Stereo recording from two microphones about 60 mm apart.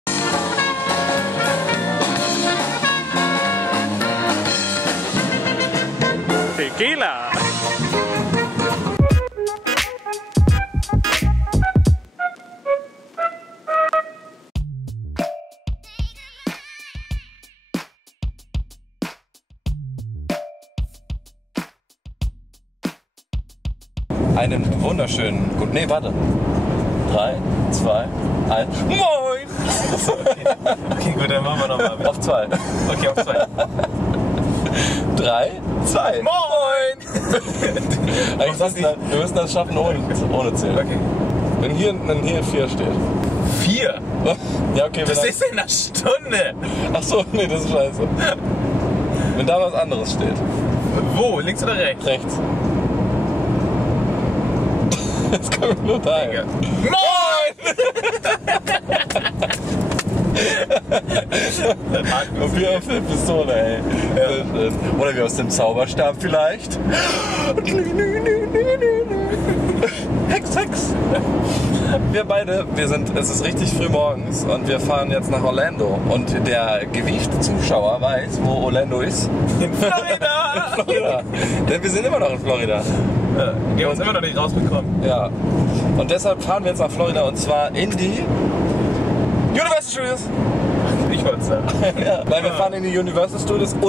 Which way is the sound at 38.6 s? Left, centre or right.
Centre.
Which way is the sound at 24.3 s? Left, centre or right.
Centre.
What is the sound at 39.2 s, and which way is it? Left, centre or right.
Speech, centre.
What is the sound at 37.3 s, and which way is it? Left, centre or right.
Speech, centre.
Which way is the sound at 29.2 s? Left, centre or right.
Centre.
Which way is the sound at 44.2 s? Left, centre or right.
Centre.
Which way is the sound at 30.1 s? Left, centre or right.
Centre.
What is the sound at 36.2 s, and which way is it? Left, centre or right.
Speech, left.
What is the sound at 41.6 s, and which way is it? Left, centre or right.
Speech, centre.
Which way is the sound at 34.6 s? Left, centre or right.
Centre.